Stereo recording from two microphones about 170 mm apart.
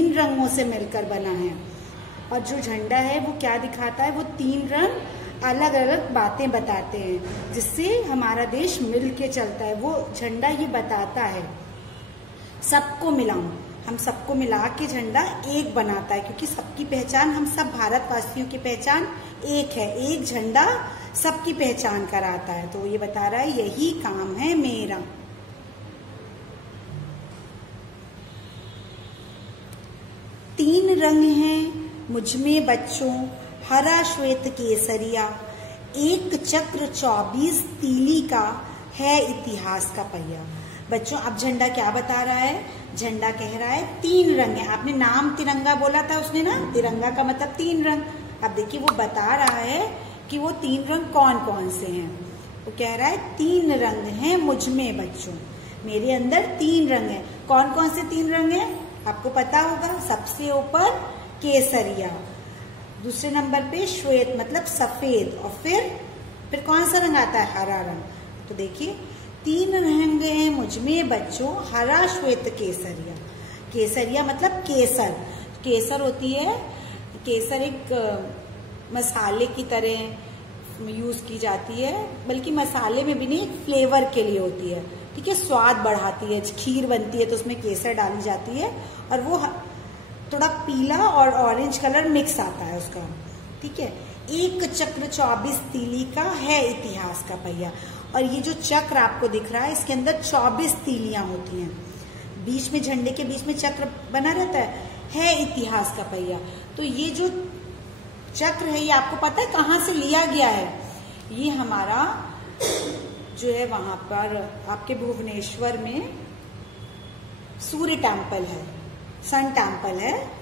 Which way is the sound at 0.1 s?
40° left (ahead or behind).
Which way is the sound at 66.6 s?
40° left (ahead or behind).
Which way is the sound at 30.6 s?
40° left (ahead or behind).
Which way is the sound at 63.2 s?
40° left (ahead or behind).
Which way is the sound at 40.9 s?
35° left (ahead or behind).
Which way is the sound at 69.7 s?
35° left (ahead or behind).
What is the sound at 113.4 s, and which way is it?
A woman's voice, 40° left (ahead or behind).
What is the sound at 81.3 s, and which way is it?
A woman's voice, 35° left (ahead or behind).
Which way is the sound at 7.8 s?
45° left (ahead or behind).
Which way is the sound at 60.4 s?
35° left (ahead or behind).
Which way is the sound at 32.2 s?
40° left (ahead or behind).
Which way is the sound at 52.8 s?
40° left (ahead or behind).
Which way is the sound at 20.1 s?
40° left (ahead or behind).